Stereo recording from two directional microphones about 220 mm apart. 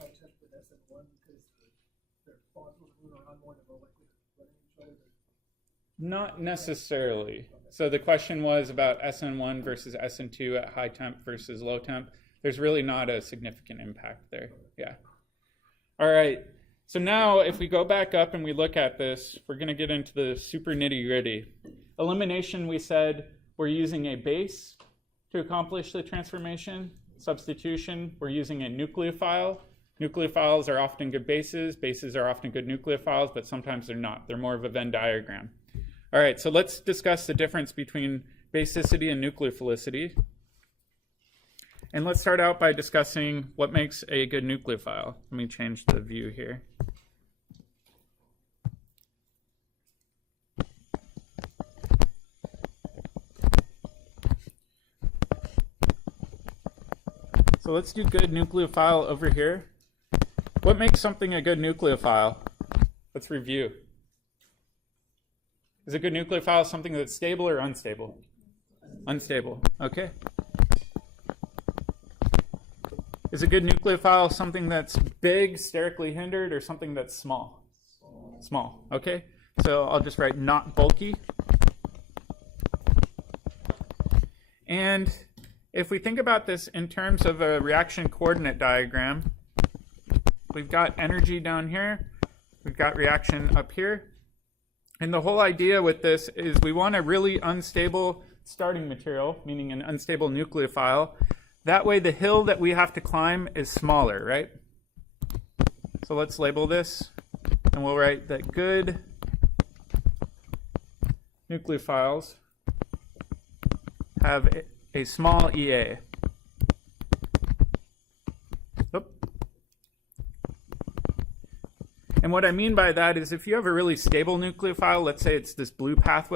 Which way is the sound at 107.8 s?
15° left (ahead or behind).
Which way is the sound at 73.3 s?
15° left (ahead or behind).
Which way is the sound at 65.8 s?
5° right (ahead or behind).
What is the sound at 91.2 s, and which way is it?
Speech, 20° left (ahead or behind).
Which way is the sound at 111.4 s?
15° left (ahead or behind).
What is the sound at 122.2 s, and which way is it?
Speech, 10° left (ahead or behind).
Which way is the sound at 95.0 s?
15° left (ahead or behind).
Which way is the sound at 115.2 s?
15° left (ahead or behind).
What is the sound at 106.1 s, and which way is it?
Speech, 15° left (ahead or behind).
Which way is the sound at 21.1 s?
5° right (ahead or behind).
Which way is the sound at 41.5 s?
10° left (ahead or behind).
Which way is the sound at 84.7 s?
15° left (ahead or behind).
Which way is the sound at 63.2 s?
5° left (ahead or behind).